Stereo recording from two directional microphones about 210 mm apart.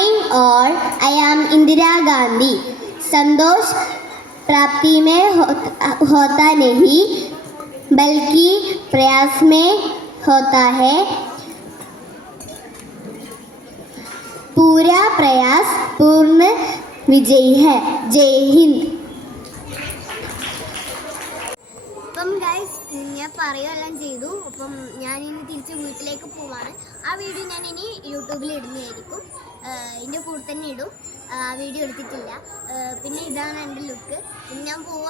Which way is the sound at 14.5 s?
15° right (ahead or behind).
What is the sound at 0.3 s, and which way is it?
A child's voice, 20° right (ahead or behind).